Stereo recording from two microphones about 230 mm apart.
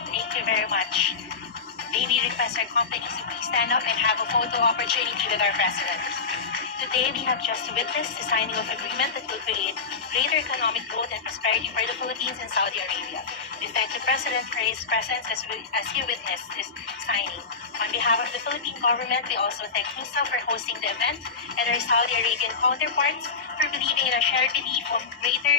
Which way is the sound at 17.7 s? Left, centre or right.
Left.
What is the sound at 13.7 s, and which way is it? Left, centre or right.
A woman's voice, left.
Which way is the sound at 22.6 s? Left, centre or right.
Left.